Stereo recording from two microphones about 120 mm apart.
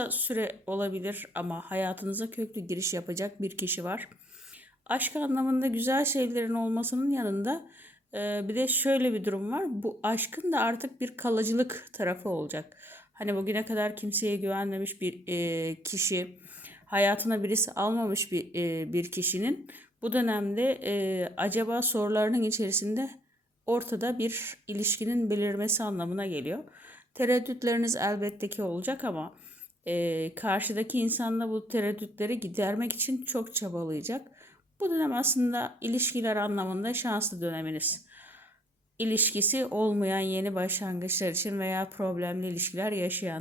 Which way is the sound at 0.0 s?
15° right (ahead or behind).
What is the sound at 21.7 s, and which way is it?
Speech, 20° right (ahead or behind).